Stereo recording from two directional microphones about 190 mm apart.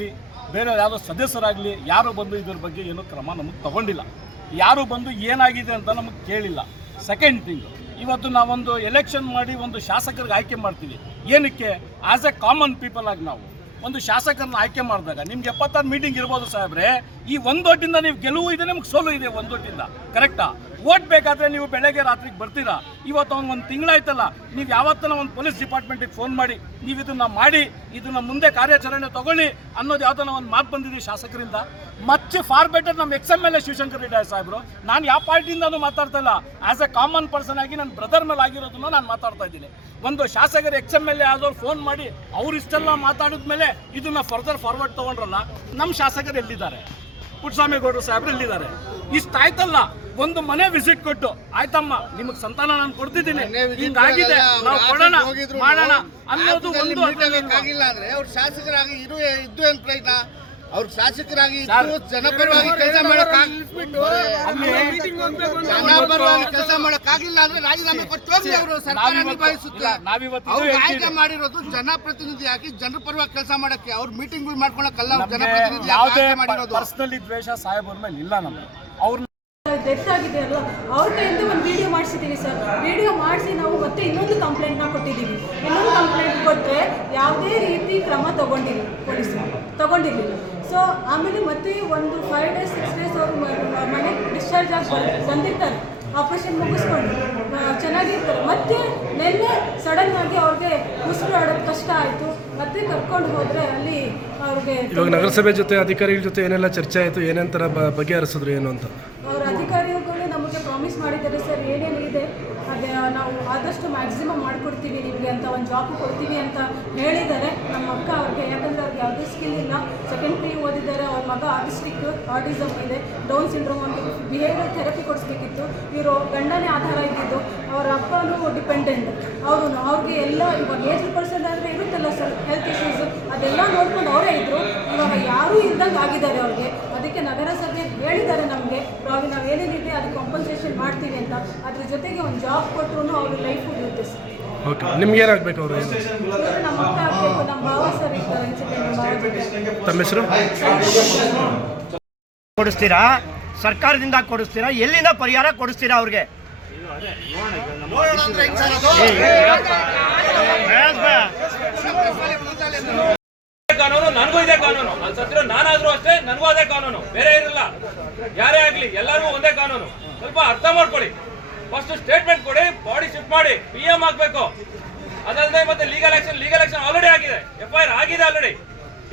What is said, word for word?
ಬೇರೆ ಯಾವುದೋ ಸದಸ್ಯರಾಗಲಿ ಯಾರು ಬಂದು ಇದ್ರ ಬಗ್ಗೆ ಏನೂ ಕ್ರಮ ನಮಗೆ ತಗೊಂಡಿಲ್ಲ. ಯಾರು ಬಂದು ಏನಾಗಿದೆ ಅಂತ ನಮಗೆ ಕೇಳಿಲ್ಲ. ಸೆಕೆಂಡ್ ಥಿಂಗ್, ಇವತ್ತು ನಾವೊಂದು ಎಲೆಕ್ಷನ್ ಮಾಡಿ ಒಂದು ಶಾಸಕರಿಗೆ ಆಯ್ಕೆ ಮಾಡ್ತೀವಿ. ಏನಕ್ಕೆ? ಆ್ಯಸ್ ಎ ಕಾಮನ್ ಪೀಪಲ್ ಆಗಿ ನಾವು ಒಂದು ಶಾಸಕರನ್ನ ಆಯ್ಕೆ ಮಾಡಿದಾಗ ನಿಮ್ಗೆ ಎಪ್ಪತ್ತಾರು ಮೀಟಿಂಗ್ ಇರ್ಬೋದು ಸಾಹೇಬ್ರೆ, ಈ ಒಂದು ಒಟ್ಟಿಂದ ನೀವು ಗೆಲುವು ಇದೆ, ನಿಮ್ಗೆ ಸೋಲು ಇದೆ ಒಂದು ಒಟ್ಟಿಂದ. ಕರೆಕ್ಟಾ? ಓಟ್ ಬೇಕಾದರೆ ನೀವು ಬೆಳಗ್ಗೆ ರಾತ್ರಿಗೆ ಬರ್ತೀರಾ. ಇವತ್ತು ಅವ್ನು ಒಂದು ತಿಂಗಳಾಯ್ತಲ್ಲ, ನೀವು ಯಾವತ್ತನ ಒಂದು ಪೊಲೀಸ್ ಡಿಪಾರ್ಟ್ಮೆಂಟಿಗೆ ಫೋನ್ ಮಾಡಿ ನೀವು ಇದನ್ನು ಮಾಡಿ ಇದನ್ನು ಮುಂದೆ ಕಾರ್ಯಾಚರಣೆ ತಗೊಳ್ಳಿ ಅನ್ನೋದು ಯಾವುದನ್ನ ಒಂದು ಮಾತು ಬಂದಿದೆ ಶಾಸಕರಿಂದ. ಮತ್ತೆ ಫಾರ್ ಬೆಟರ್ ನಮ್ಮ X M L A Shivashankar Reddy ಸಾಹೇಬರು, ನಾನು ಯಾವ ಪಾರ್ಟಿಯಿಂದನೂ ಮಾತಾಡ್ತಾ ಇಲ್ಲ, ಆ್ಯಸ್ ಎ ಕಾಮನ್ ಪರ್ಸನ್ ಆಗಿ ನನ್ನ ಬ್ರದರ್ ಮೇಲೆ ಆಗಿರೋದನ್ನ ನಾನು ಮಾತಾಡ್ತಾ ಇದ್ದೀನಿ. ಒಂದು ಶಾಸಕರು ಎಕ್ಸ್ ಎಮ್ ಎಲ್ ಎ ಆದವ್ರು ಫೋನ್ ಮಾಡಿ ಅವ್ರು ಇಷ್ಟೆಲ್ಲ ಮಾತಾಡಿದ ಮೇಲೆ ಇದನ್ನು ಫರ್ದರ್ ಫಾರ್ವರ್ಡ್ ತೊಗೊಂಡ್ರಲ್ಲ, ನಮ್ಮ ಶಾಸಕರು ಎಲ್ಲಿದ್ದಾರೆ? ಪುಟ್ಟಸ್ವಾಮಿ ಗೌಡರು ಸಾಹೇಬ್ರು ಎಲ್ಲಿದ್ದಾರೆ? ಇಷ್ಟ ಆಯ್ತಲ್ಲ, ಒಂದು ಮನೆ ವಿಸಿಟ್ ಕೊಟ್ಟು ಆಯ್ತಮ್ಮ ನಿಮಗೆ ಸಂತಾನ ನಾನು ಕೊಡ್ತಿದ್ದೀನಿ, ಹಿಂಗಾಗಿದೆ ನಾವು ಕೊಡೋಣ ಮಾಡೋಣ ಅನ್ನೋದು ಒಂದು ಆಗಿಲ್ಲ ಅಂದ್ರೆ ಅವ್ರ ಶಾಸಕರಾಗಿ ಇರು ಇದ್ದು ಏನು ಪ್ರಯತ್ನ? ಅವ್ರ ಶಾಸಕರಾಗಿ ಜನಪರವಾಗಿ ಕೆಲಸ ಮಾಡಕ್ಕಾಗಿ ಜನಪರವಾಗಿ ಕೆಲಸ ಮಾಡಕ್ಕಾಗಿಲ್ಲ ಅಂದ್ರೆ ರಾಜೀನಾಮೆ ಕೊಟ್ಟು ಹೋಗಿ ಅವರು ಸರ್ಕಾರ ನಿಭಾಯಿಸುತ್ತೆ. ಅವ್ರು ಆಯ್ಕೆ ಮಾಡಿರೋದು ಜನಪ್ರತಿನಿಧಿ ಆಗಿ ಜನರ ಪರವಾಗಿ ಕೆಲಸ ಮಾಡಕ್ಕೆ, ಅವ್ರ ಮೀಟಿಂಗ್ಗಳು ಮಾಡ್ಕೊಳಕ್ಕಲ್ಲ. ಜನಪ್ರತಿನಿಧಿ ಮಾಡಿರೋದು ಪರ್ಸನಲಿ ದ್ವೇಷ ಸಾಹೇಬ್ರ ಮೇಲೆ ಇಲ್ಲ. ನಮ್ಗೆ ಅವ್ರ ಡೆತ್ ಆಗಿದೆ ಅಲ್ವಾ, ಅವ್ರ ಕೈಯಿಂದ ಒಂದು ವಿಡಿಯೋ ಮಾಡಿಸಿದ್ದೀವಿ ಸರ್. ವಿಡಿಯೋ ಮಾಡಿಸಿ ನಾವು ಮತ್ತೆ ಇನ್ನೊಂದು ಕಂಪ್ಲೇಂಟ್ನ ಕೊಟ್ಟಿದ್ದೀವಿ. ಇನ್ನೊಂದು ಕಂಪ್ಲೇಂಟ್ ಕೊಟ್ಟರೆ ಯಾವುದೇ ರೀತಿ ಕ್ರಮ ತಗೊಂಡಿಲ್ಲ, ಪೊಲೀಸರು ತಗೊಂಡಿರಲಿಲ್ಲ. ಸೊ ಆಮೇಲೆ ಮತ್ತೆ ಒಂದು ಫೈವ್ ಡೇಸ್ ಸಿಕ್ಸ್ ಡೇಸ್ ಅವರು ಮನೆಗೆ ಡಿಸ್ಚಾರ್ಜ್ ಆಗಿ ಬಂದಿರ್ತಾರೆ, ಆಪರೇಷನ್ ಮುಗಿಸ್ಕೊಂಡು ಚೆನ್ನಾಗಿರ್ತಾರೆ. ಮತ್ತೆ ನಿನ್ನೆ ಸಡನ್ ಆಗಿ ಅವ್ರಿಗೆ ಉಸಿರು ಆಡೋದು ಕಷ್ಟ ಆಯಿತು. ಮತ್ತೆ ಕರ್ಕೊಂಡು ಹೋದರೆ ಅಲ್ಲಿ ಅವ್ರಿಗೆ ಇವಾಗ ನಗರಸಭೆ ಜೊತೆ ಅಧಿಕಾರಿಗಳ ಜೊತೆ ಏನೆಲ್ಲ ಚರ್ಚೆ ಆಯಿತು, ಏನೇನಂತರ ಬಗೆಹರಿಸಿದ್ರು ಏನು ಅಂತ ಅವ್ರ ಅಧಿಕಾರಿಗಳು ನಮಗೆ ಪ್ರಾಮಿಸ್ ಮಾಡಿದ್ದಾರೆ ಸರ್. ಏನೇನು ಇದೆ ಅದೇ ನಾವು ಆದಷ್ಟು ಮ್ಯಾಕ್ಸಿಮಮ್ ಮಾಡಿಕೊಡ್ತೀವಿ ನಿಮಗೆ ಅಂತ, ಒಂದು ಜಾಬ್ ಕೊಡ್ತೀವಿ ಅಂತ ಹೇಳಿದ್ದಾರೆ ನಮ್ಮ ಅಕ್ಕ ಅವ್ರಿಗೆ. ಯಾಕಂದರೆ ಅವ್ರಿಗೆ ಯಾವುದೇ ಸ್ಕಿಲ್ ಇಲ್ಲ, ಸೆಕೆಂಡ್ ಪಿ ಯು ಓದಿದ್ದಾರೆ. ಅವ್ರ ಮಗ ಆರ್ಟಿಸ್ಟಿಕ್ ಆರ್ಟಿಸಮ್ ಇದೆ, ಡೌನ್ ಸಿಂಡ್ರೋಮ್ ಅಂತ ಬಿಹೇವಿಯರ್ ಥೆರಪಿ ಕೊಡಿಸ್ಬೇಕಿತ್ತು. ಇವರು ಗಂಡನೇ ಆಧಾರ ಇದ್ದಿದ್ದು, ಅವರ ಅಪ್ಪನೂ ಡಿಪೆಂಡೆಂಟ್. ಅವರು ಅವ್ರಿಗೆ ಎಲ್ಲ ಇವಾಗ ಏಯ್ಟಿ ಪರ್ಸೆಂಟ್ ಆದರೆ ಇರುತ್ತಲ್ಲ ಸರ್ ಹೆಲ್ತ್ ಇಶ್ಯೂಸ್, ಅದೆಲ್ಲ ನೋಡ್ಕೊಂಡು ಅವರೇ ಇದ್ದರು. ಇವಾಗ ಯಾರೂ ಇಲ್ದಂಗೆ ಆಗಿದ್ದಾರೆ ಅವ್ರಿಗೆ. ಅದಕ್ಕೆ ನಗರಸಭೆ ಹೇಳಿದ್ದಾರೆ ನಮಗೆ, ನಾವು ನಾವು ಏನೇನಿದೆ ಅದು ಕಾಂಪನ್ಸೇಷನ್ ಮಾಡ್ತೀವಿ ಅಂತ. ಅದ್ರ ಜೊತೆಗೆ ಒಂದು ಜಾಬ್ ಕೊಟ್ಟರು ಅವ್ರ ಲೈಫ್ ಇರುತ್ತೆ ಸರ್. ಓಕೆ, ನಿಮ್ಗೆ ಏನಾಗಬೇಕು ಅವರು? ನಮ್ಮ ಅಕ್ಕ ಆಗಬೇಕು, ನಮ್ಮ ಭಾವ ಸರ್ ಇರ್ತಾರೆ ಇನ್ಸಿಡೆಂಟ್. ತಮ್ಮ ಹೆಸರು? ಕೊಡಿಸ್ತೀರಾ? ಸರ್ಕಾರದಿಂದ ಕೊಡಿಸ್ತೀರಾ? ಎಲ್ಲಿಂದ ಪರಿಹಾರ ಕೊಡಿಸ್ತೀರಾ ಅವ್ರಿಗೆ? ಕಾನೂನು ನನಗೂ ಇದೆ ಕಾನೂನು. ಅಲ್ಲಿ ಸತ್ತಿರೋ ನಾನಾದ್ರೂ ಅಷ್ಟೇ, ನನಗೂ ಅದೇ ಕಾನೂನು, ಬೇರೆ ಇರಲ್ಲ. ಯಾರೇ ಆಗ್ಲಿ ಎಲ್ಲರಿಗೂ ಒಂದೇ ಕಾನೂನು. ಸ್ವಲ್ಪ ಅರ್ಥ ಮಾಡ್ಕೊಳ್ಳಿ. ಫಸ್ಟ್ ಸ್ಟೇಟ್ಮೆಂಟ್ ಕೊಡಿ, ಬಾಡಿ ಶಿಫ್ಟ್ ಮಾಡಿ, ಪಿ ಎಂ ಆಗ್ಬೇಕು. ಅದಲ್ಲದೆ ಮತ್ತೆ legal action legal action already ಆಗಿದೆ, ಎಫ್ ಐ ಆರ್ ಆಗಿದೆ ಆಲ್ರೆಡಿ.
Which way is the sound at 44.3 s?
10° left (ahead or behind).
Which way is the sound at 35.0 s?
Centre (ahead or behind).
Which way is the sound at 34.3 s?
15° left (ahead or behind).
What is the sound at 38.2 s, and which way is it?
A man's voice, 10° left (ahead or behind).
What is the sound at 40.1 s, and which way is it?
A man's voice, 30° left (ahead or behind).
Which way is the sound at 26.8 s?
30° left (ahead or behind).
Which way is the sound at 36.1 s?
30° left (ahead or behind).